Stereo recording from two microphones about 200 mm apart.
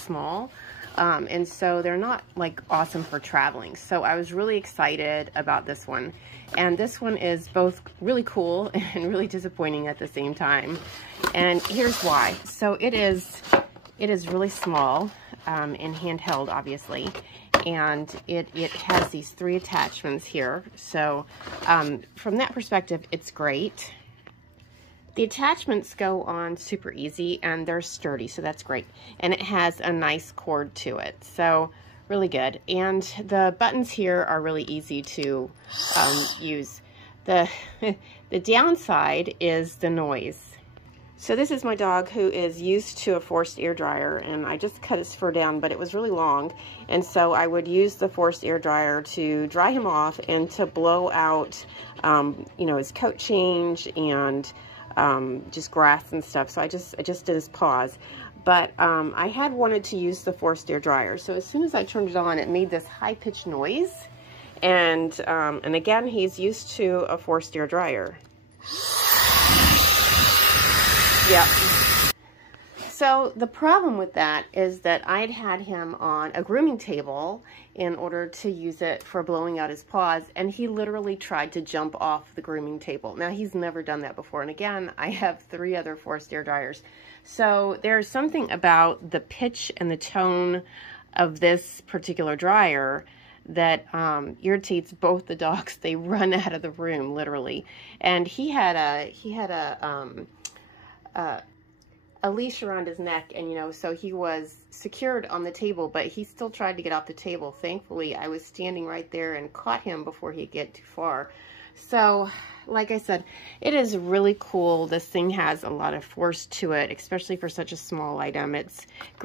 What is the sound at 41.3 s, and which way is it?
Speech, 15° left (ahead or behind).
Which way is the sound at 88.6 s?
40° left (ahead or behind).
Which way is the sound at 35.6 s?
20° left (ahead or behind).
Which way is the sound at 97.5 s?
Centre (ahead or behind).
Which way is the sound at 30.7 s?
Centre (ahead or behind).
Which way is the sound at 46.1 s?
25° left (ahead or behind).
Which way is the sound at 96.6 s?
55° left (ahead or behind).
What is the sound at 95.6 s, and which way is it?
Speech, centre (ahead or behind).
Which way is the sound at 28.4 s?
30° left (ahead or behind).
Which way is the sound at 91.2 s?
40° left (ahead or behind).